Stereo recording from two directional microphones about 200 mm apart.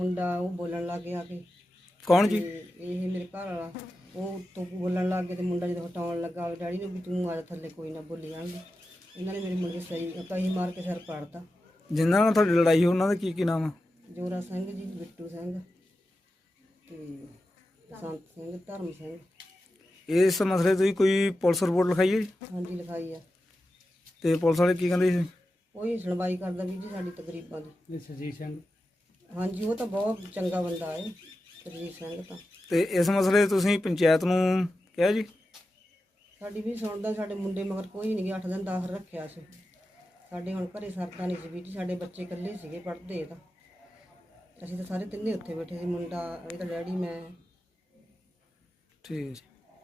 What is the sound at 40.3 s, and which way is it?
Speech, 5° right (ahead or behind).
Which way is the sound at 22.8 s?
10° right (ahead or behind).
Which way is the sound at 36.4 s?
10° right (ahead or behind).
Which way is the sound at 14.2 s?
10° right (ahead or behind).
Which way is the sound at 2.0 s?
Centre (ahead or behind).